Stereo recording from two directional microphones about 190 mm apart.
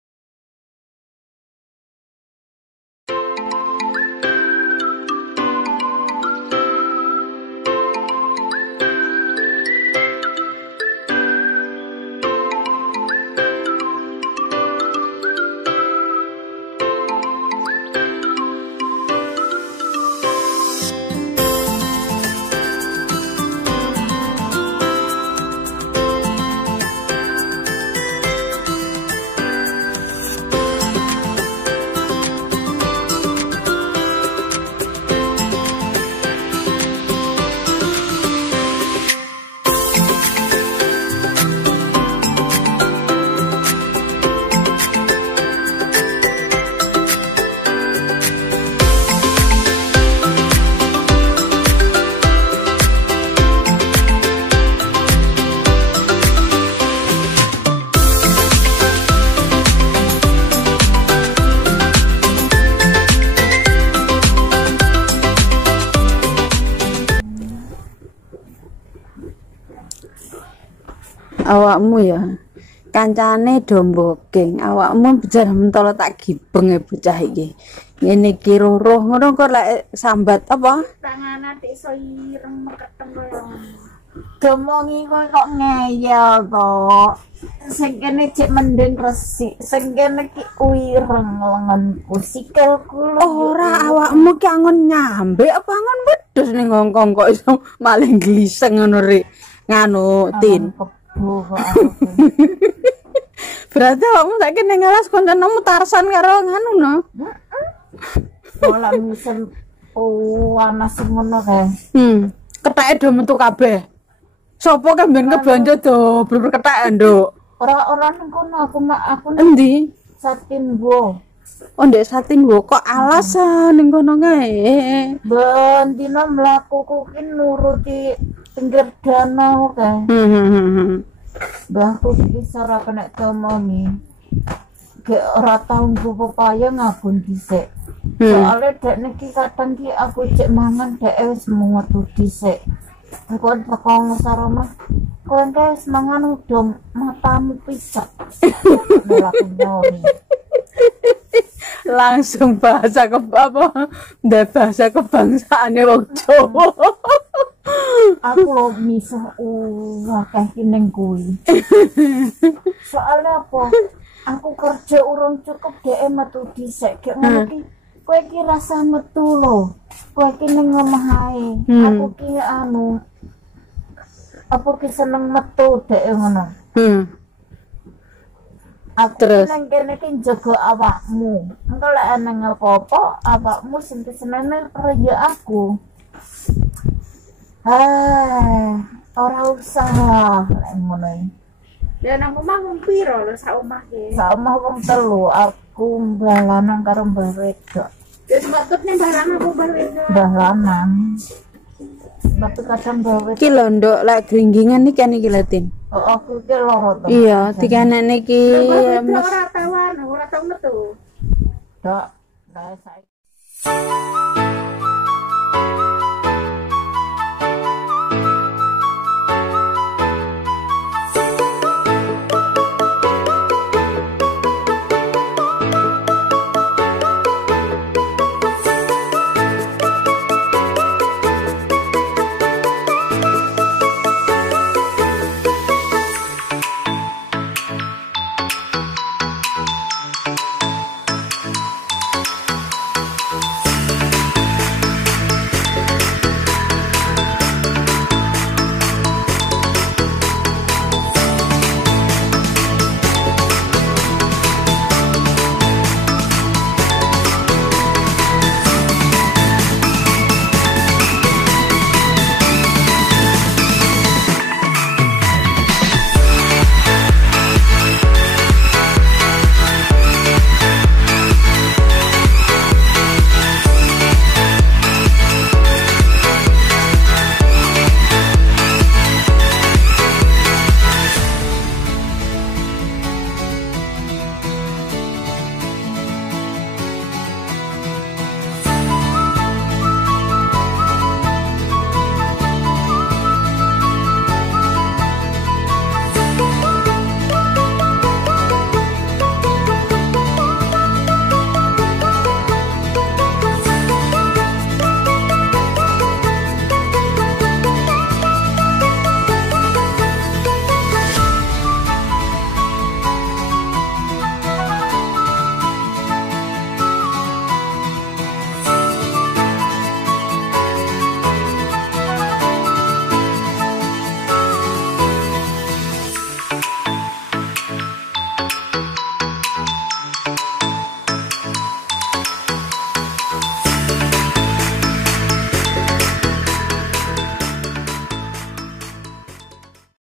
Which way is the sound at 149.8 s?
15° left (ahead or behind).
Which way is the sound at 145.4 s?
30° right (ahead or behind).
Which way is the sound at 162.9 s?
35° right (ahead or behind).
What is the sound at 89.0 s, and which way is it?
Speech, 20° right (ahead or behind).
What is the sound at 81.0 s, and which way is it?
Speech, 60° right (ahead or behind).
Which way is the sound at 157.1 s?
15° left (ahead or behind).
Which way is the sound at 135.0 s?
30° right (ahead or behind).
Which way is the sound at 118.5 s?
30° right (ahead or behind).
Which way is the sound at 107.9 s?
5° left (ahead or behind).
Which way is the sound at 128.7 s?
30° right (ahead or behind).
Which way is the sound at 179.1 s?
15° left (ahead or behind).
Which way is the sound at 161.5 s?
10° left (ahead or behind).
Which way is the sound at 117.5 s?
30° right (ahead or behind).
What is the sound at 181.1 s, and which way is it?
Speech, 35° right (ahead or behind).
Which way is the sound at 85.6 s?
25° right (ahead or behind).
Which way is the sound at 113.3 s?
Centre (ahead or behind).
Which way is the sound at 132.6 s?
30° right (ahead or behind).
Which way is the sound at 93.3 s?
5° left (ahead or behind).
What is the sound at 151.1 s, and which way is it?
Speech, 10° left (ahead or behind).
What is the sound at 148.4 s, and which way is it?
Speech, 10° left (ahead or behind).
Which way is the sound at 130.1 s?
10° left (ahead or behind).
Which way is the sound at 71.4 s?
15° left (ahead or behind).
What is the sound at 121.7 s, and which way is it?
A woman's voice, 10° left (ahead or behind).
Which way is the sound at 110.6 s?
30° right (ahead or behind).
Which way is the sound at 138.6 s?
30° right (ahead or behind).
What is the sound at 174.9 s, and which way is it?
Speech, 40° right (ahead or behind).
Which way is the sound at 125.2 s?
35° right (ahead or behind).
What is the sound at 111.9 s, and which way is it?
Speech, 5° left (ahead or behind).